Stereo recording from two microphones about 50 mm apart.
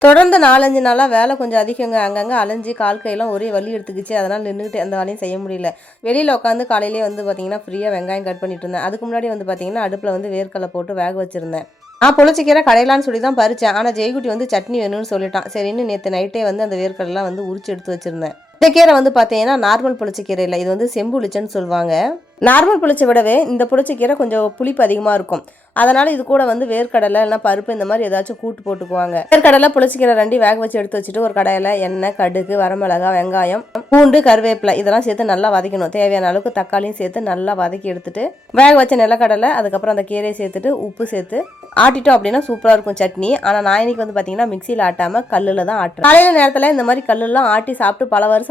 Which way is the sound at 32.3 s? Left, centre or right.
Left.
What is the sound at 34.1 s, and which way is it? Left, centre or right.
A woman's voice, centre.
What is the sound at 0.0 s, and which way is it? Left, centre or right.
A woman's voice, left.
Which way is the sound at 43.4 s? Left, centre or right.
Centre.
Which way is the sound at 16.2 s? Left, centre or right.
Centre.